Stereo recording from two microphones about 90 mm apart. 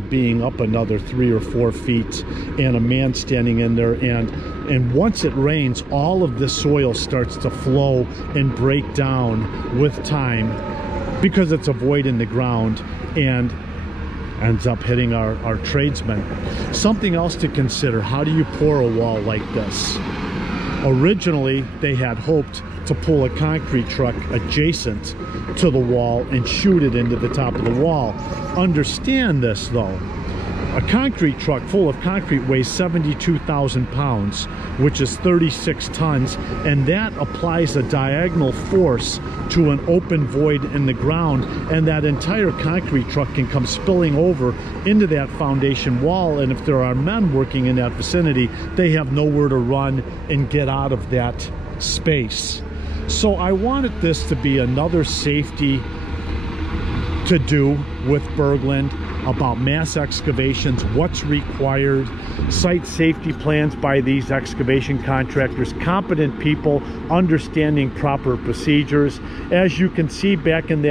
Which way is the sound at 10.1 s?
60° right (ahead or behind).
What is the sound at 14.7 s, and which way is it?
Speech, 55° right (ahead or behind).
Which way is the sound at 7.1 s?
60° right (ahead or behind).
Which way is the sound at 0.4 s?
60° right (ahead or behind).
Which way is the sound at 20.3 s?
Centre (ahead or behind).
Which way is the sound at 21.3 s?
55° right (ahead or behind).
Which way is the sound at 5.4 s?
55° right (ahead or behind).